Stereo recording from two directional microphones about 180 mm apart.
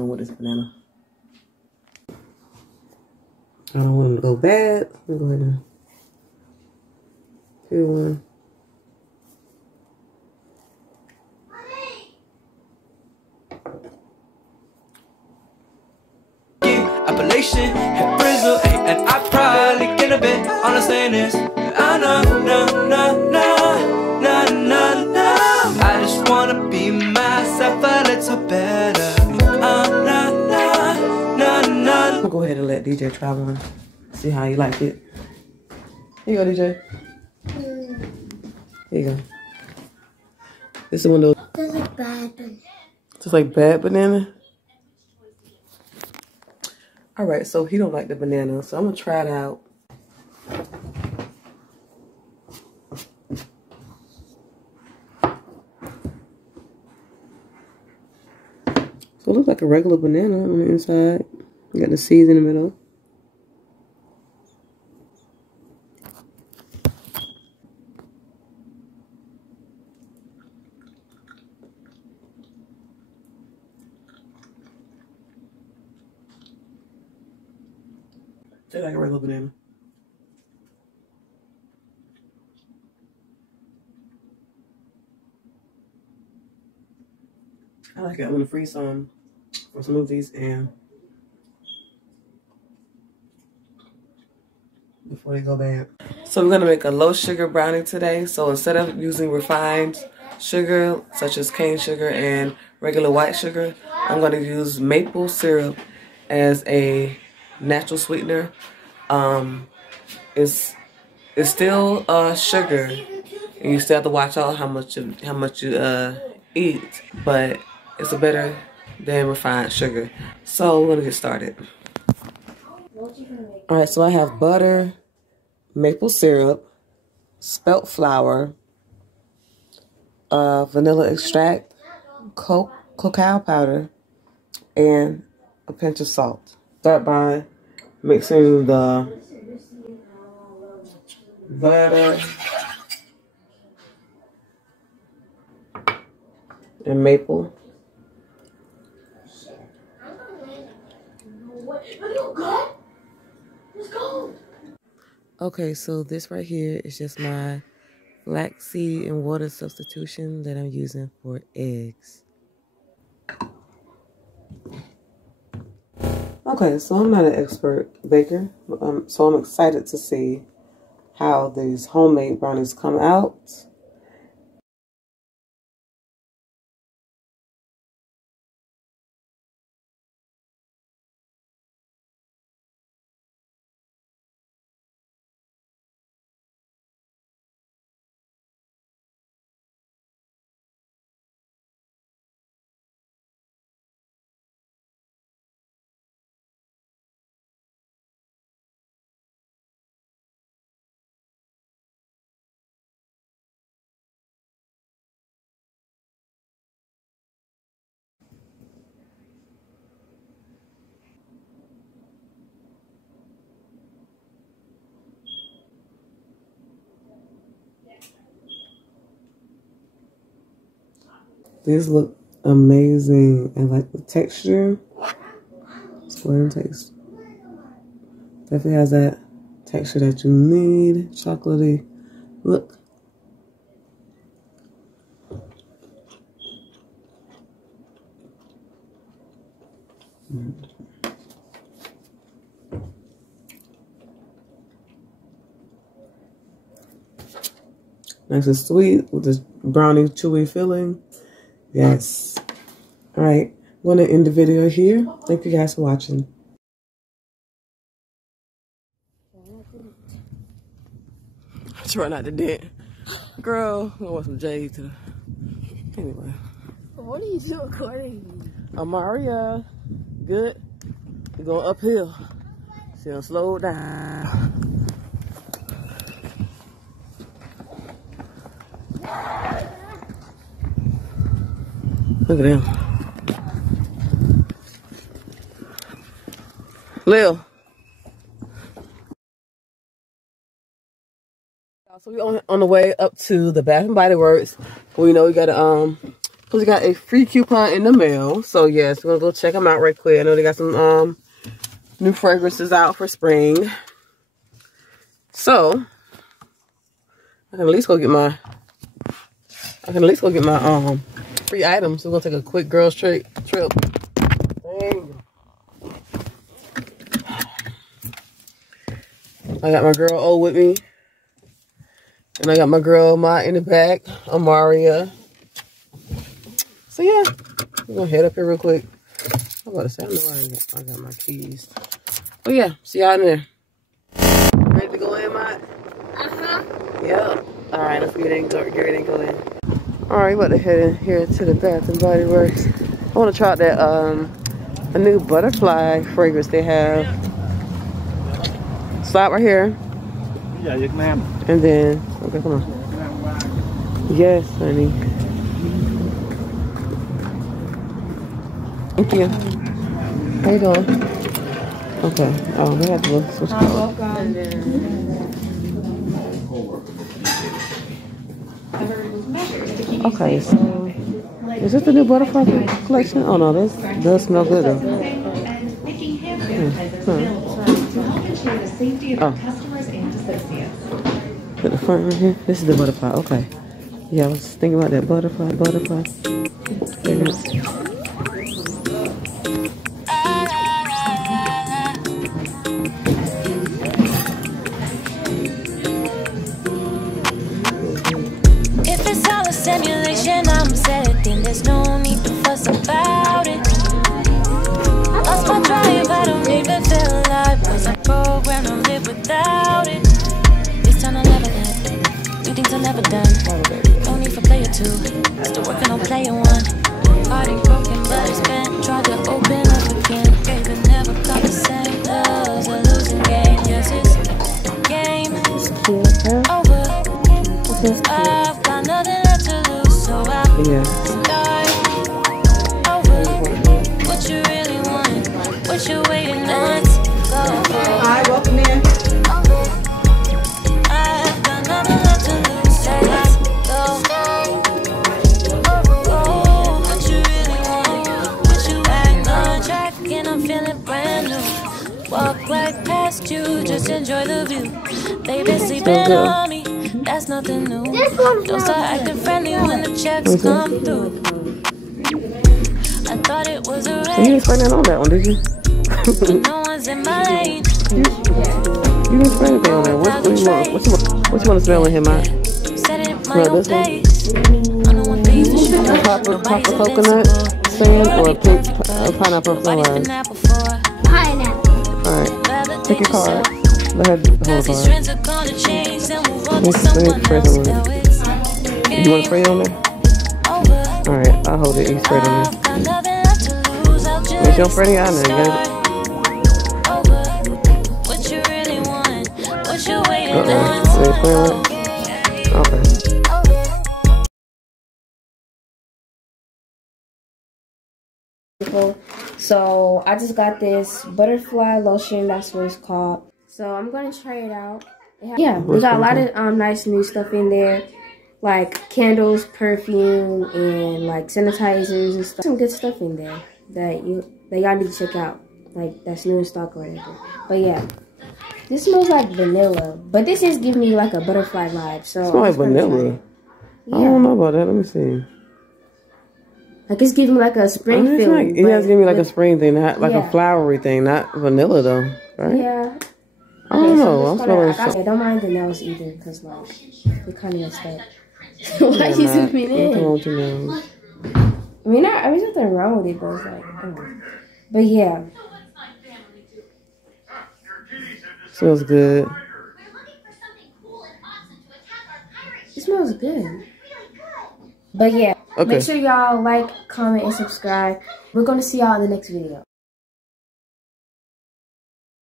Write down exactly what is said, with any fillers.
I want this banana. I don't want them to go bad. Let me go ahead and peel one. Appellation, head bristle, and I probably get a bit understand this. I know, no, no, no, no, no, no. I just wanna be myself a little better. Uh, no, no, no, no. I'll go ahead and let D J try one. See how you like it. Here you go, D J. Here you go. This is one of those. Just like bad banana. Just like bad banana? Alright, so he don't like the banana, so I'm gonna try it out. So it looks like a regular banana on the inside. You got the seeds in the middle. Tastes like a regular banana. I like it. I'm gonna freeze some for smoothies and before they go bad. So we're gonna make a low sugar brownie today. So instead of using refined sugar such as cane sugar and regular white sugar, I'm gonna use maple syrup as a natural sweetener. Um, it's it's still uh, sugar, and you still have to watch out how much you, how much you uh, eat, but it's a better than refined sugar. So we're gonna get started. All right, so I have butter, maple syrup, spelt flour, uh, vanilla extract, co cacao powder, and a pinch of salt. Start by mixing the butter and maple. Okay, so this right here is just my flaxseed and water substitution that I'm using for eggs. Okay, so I'm not an expert baker, um, so I'm excited to see how these homemade brownies come out. These look amazing. I like the texture. Let's go ahead and taste. Definitely has that texture that you need. Chocolatey. Look. Mm. Nice and sweet with this brownie chewy filling. Yes. All right. I'm going to end the video here. Thank you guys for watching. Try not to dent. Girl, I want some jade to. Anyway. What are you doing recording? Amaria. Good. You're going uphill. See, I'm slow down. Look at them. Lil. So we're on, on the way up to the Bath and Body Works. We know we got a, um, cause we got a free coupon in the mail. So yes, we're gonna go check them out right quick. I know they got some um new fragrances out for spring. So I can at least go get my, I can at least go get my um free items. So we're gonna take a quick girls trip. Trip. Dang. I got my girl O with me. And I got my girl Ma in the back, Amaria. So yeah, we're gonna head up here real quick. I'm about to say, I know I, got, I got my keys. Oh yeah, see y'all in there. Ready to go in, Ma? Uh-huh. Yeah. All right, let's get in, go, get ready to go in. All right, about to head in here to the Bath and Body Works. I want to try out that um a new butterfly fragrance they have. Stop right here. Yeah, you can have it. And then, okay, come on. Yes, honey. Thank you. How you doing? Okay. Oh, we have to look. Switch color. Okay, so is this the new butterfly collection? Oh no, this does smell good though. Hmm. Oh. Put the front right here. This is the butterfly. Okay. Yeah, I was thinking about that butterfly, butterfly. There it is. If it's all a simulation, I'm set. Then there's no need to fuss about it. Lost my drive, I don't even feel like was a program to live without it. This time I'll never let. New things are never done. No need for player two. Still working on player one. Heart ain't broken, but it's been. Tried to open up again. Gave it never got the same. Love's a losing game. Yes, it's game over. I've got nothing left to lose, so I start over. What you really want, what you waiting on? Hi, welcome in. I've got nothing left to lose, so let's go. Oh, what you really want, what you waiting on? Track and I'm feeling brand new. Walk right past you, just enjoy the view. Baby sleeping on me, that's nothing new. Don't start acting friendly when the checks come through. I thought it was a race. You didn't spray that on that one, did you? But no one's in my lane. You didn't spray anything on that. What, what, you want, what, you want, what you want to smell in here, Mike? Smell this one? Papa, Papa coconut sand or pink, uh, pineapple sunrise? Pineapple. Alright. Take your card. Let her hold the card. Let me spray some on it. You want to spray it on there? Alright, I'll hold it. You spray it on there. Make sure I'm spreading it out there. You got it? Uh-oh. Okay. So I just got this butterfly lotion. That's what it's called. So I'm gonna try it out. It yeah, we got a lot of um nice new stuff in there, like candles, perfume, and like sanitizers and stuff. Some good stuff in there that you that y'all need to check out. Like that's new in stock or whatever. But yeah, this smells like vanilla, but this is giving me like a butterfly vibe. So it smells like vanilla. Yeah. I don't know about that. Let me see. Like it's giving me like a spring oh, feel. Like, it has given me like a spring thing, not like yeah. a flowery thing, not vanilla though, right? Yeah. I don't okay, know. So I'm smelling something. Don't mind the nails either, cause like they kind of messed up. Why you zooming in? I want your nails. I mean, I, I mean, nothing wrong with it, but it's like, oh. But yeah. Smells good. It smells good. But yeah, okay. Make sure y'all like, comment, and subscribe. We're gonna see y'all in the next video.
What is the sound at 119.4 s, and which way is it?
Speech, 10° left (ahead or behind).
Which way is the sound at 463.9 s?
Centre (ahead or behind).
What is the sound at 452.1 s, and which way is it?
Music, centre (ahead or behind).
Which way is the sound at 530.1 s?
25° left (ahead or behind).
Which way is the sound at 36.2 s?
20° left (ahead or behind).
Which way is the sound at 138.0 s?
Centre (ahead or behind).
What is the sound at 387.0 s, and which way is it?
Music, centre (ahead or behind).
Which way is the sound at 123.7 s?
35° right (ahead or behind).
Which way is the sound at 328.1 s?
10° right (ahead or behind).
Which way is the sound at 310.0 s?
5° right (ahead or behind).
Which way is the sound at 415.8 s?
Centre (ahead or behind).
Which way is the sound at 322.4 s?
5° right (ahead or behind).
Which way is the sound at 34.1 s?
10° left (ahead or behind).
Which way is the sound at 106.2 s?
5° left (ahead or behind).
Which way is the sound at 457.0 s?
Centre (ahead or behind).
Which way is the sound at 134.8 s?
25° right (ahead or behind).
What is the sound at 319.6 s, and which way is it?
Speech, 5° right (ahead or behind).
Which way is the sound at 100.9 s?
15° right (ahead or behind).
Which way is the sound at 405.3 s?
Centre (ahead or behind).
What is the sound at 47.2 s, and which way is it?
Speech, centre (ahead or behind).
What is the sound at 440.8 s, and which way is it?
Music, centre (ahead or behind).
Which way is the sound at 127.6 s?
30° right (ahead or behind).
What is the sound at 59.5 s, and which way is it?
Speech, 65° left (ahead or behind).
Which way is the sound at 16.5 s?
Centre (ahead or behind).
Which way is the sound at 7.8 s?
45° left (ahead or behind).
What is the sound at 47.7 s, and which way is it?
Speech, centre (ahead or behind).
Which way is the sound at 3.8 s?
55° left (ahead or behind).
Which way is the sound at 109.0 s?
Centre (ahead or behind).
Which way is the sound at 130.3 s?
25° right (ahead or behind).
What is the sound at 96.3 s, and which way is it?
Speech, 5° left (ahead or behind).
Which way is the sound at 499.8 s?
Centre (ahead or behind).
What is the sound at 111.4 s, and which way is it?
Speech, 5° left (ahead or behind).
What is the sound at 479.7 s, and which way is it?
Music, centre (ahead or behind).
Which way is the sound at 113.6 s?
10° left (ahead or behind).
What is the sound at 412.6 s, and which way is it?
Music, centre (ahead or behind).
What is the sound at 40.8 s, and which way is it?
Speech, 50° left (ahead or behind).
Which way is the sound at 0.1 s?
5° left (ahead or behind).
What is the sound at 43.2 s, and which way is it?
Speech, 5° right (ahead or behind).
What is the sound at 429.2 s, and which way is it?
Music, centre (ahead or behind).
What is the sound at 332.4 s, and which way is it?
Speech, centre (ahead or behind).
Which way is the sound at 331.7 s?
60° right (ahead or behind).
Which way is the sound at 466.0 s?
Centre (ahead or behind).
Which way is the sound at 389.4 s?
Centre (ahead or behind).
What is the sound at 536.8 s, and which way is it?
A woman's voice, 15° left (ahead or behind).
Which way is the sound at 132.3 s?
25° right (ahead or behind).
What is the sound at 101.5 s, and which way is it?
Speech, 5° left (ahead or behind).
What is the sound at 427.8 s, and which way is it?
Music, centre (ahead or behind).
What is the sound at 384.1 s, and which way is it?
Speech, centre (ahead or behind).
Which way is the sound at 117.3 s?
5° left (ahead or behind).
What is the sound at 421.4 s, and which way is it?
Music, centre (ahead or behind).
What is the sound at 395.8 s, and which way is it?
Music, centre (ahead or behind).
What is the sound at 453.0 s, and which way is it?
Speech, centre (ahead or behind).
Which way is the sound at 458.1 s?
Centre (ahead or behind).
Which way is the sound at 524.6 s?
15° left (ahead or behind).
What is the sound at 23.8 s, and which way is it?
Music, centre (ahead or behind).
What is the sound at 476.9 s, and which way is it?
Music, centre (ahead or behind).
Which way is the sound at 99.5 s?
5° left (ahead or behind).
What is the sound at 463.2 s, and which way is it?
Music, centre (ahead or behind).